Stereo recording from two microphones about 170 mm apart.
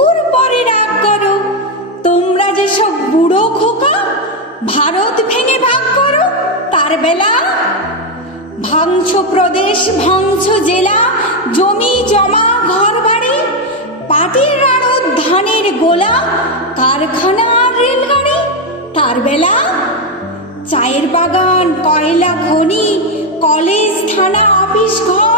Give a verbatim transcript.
পরে রাগ করো, তোমরা যেসব বুড়ো খোকা ভারত ভেঙে ভাগ করো তার বেলা। ভাঙছ প্রদেশ, ভাঙছ জেলা, জমি জমা ঘর বাড়ি, পাটের আড়ত ধানের গোলা, কারখানা আর রেলগাড়ি তার বেলা। চায়ের বাগান, কয়লা খনি, কলেজ থানা অফিস ঘর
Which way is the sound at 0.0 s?
30° left (ahead or behind).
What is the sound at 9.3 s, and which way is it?
Music, 35° left (ahead or behind).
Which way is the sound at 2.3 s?
30° left (ahead or behind).